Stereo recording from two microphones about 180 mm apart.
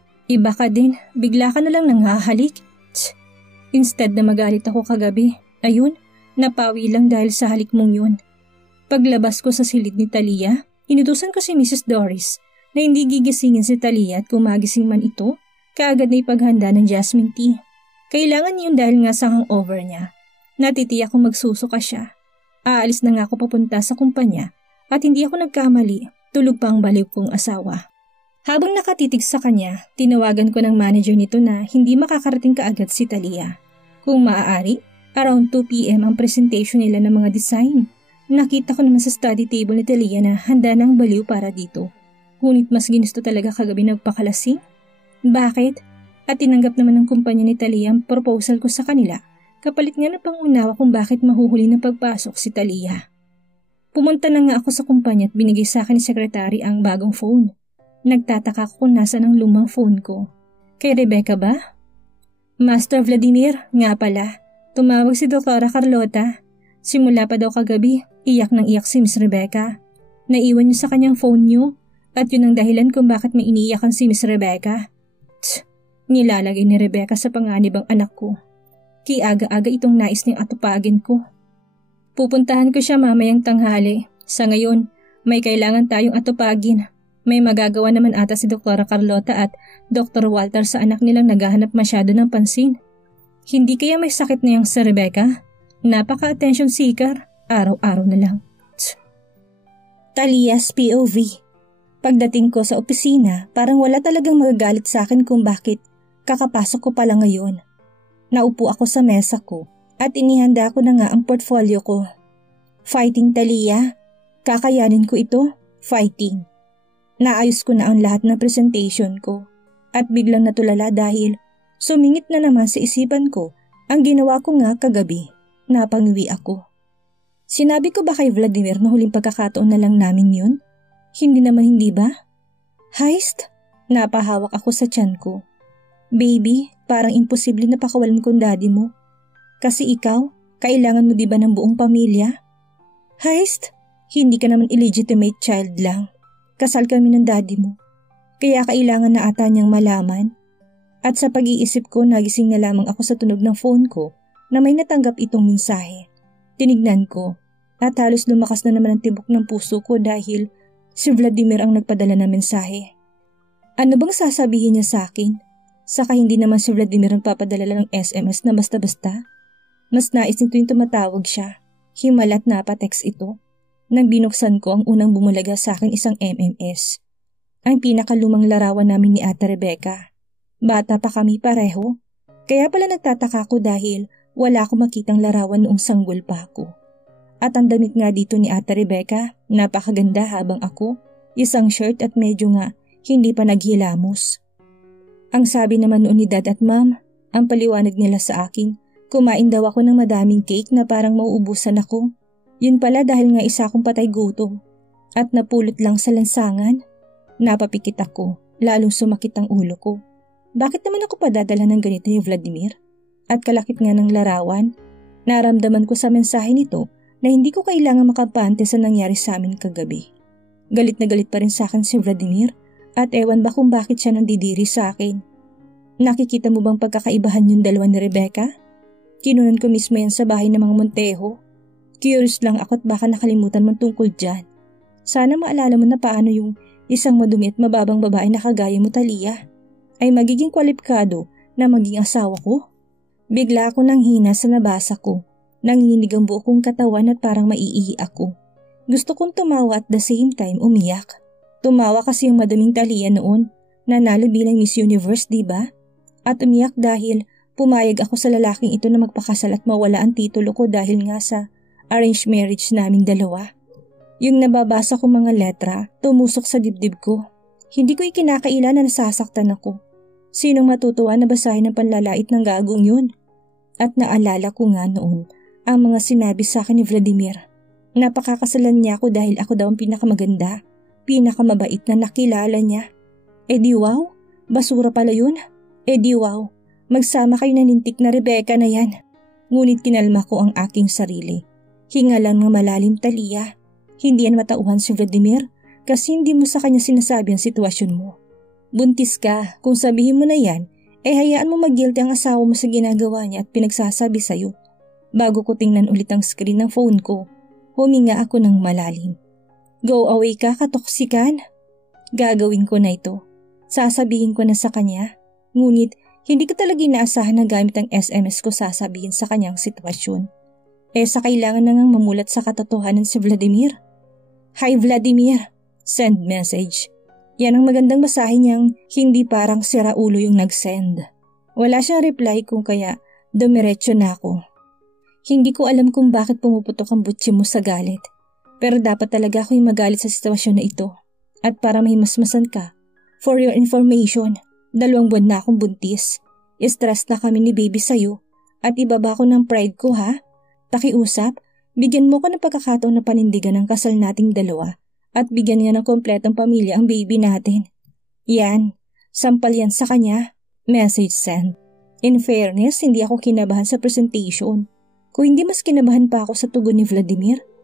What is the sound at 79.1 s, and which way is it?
A woman's voice, 65° right (ahead or behind).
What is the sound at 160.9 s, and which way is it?
A woman's voice, 55° right (ahead or behind).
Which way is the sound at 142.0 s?
55° right (ahead or behind).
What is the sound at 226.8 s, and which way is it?
A woman's voice, 60° right (ahead or behind).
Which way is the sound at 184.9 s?
45° right (ahead or behind).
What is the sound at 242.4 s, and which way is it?
Speech, 30° right (ahead or behind).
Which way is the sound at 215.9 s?
50° right (ahead or behind).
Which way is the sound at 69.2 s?
60° right (ahead or behind).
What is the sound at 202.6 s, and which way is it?
A woman's voice, 55° right (ahead or behind).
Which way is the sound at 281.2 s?
50° right (ahead or behind).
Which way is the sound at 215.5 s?
35° right (ahead or behind).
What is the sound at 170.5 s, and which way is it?
A woman's voice, 55° right (ahead or behind).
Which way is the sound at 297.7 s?
35° right (ahead or behind).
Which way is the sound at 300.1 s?
50° right (ahead or behind).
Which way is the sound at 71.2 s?
40° right (ahead or behind).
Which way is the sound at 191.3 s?
55° right (ahead or behind).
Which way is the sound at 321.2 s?
60° right (ahead or behind).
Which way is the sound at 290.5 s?
50° right (ahead or behind).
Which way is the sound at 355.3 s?
55° right (ahead or behind).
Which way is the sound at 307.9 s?
55° right (ahead or behind).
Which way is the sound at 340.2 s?
55° right (ahead or behind).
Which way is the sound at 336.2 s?
35° right (ahead or behind).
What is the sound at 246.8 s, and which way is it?
Speech, 50° right (ahead or behind).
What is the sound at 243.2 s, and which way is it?
Speech, 60° right (ahead or behind).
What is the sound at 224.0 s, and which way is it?
A woman's voice, 50° right (ahead or behind).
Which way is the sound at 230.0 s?
55° right (ahead or behind).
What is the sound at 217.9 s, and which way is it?
A woman's voice, 40° right (ahead or behind).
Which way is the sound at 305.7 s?
55° right (ahead or behind).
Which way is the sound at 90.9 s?
60° right (ahead or behind).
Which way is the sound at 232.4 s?
50° right (ahead or behind).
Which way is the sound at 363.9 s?
55° right (ahead or behind).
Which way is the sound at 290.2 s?
35° right (ahead or behind).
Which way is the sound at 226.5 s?
40° right (ahead or behind).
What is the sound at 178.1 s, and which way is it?
Speech, 45° right (ahead or behind).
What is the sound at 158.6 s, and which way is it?
Speech, 40° right (ahead or behind).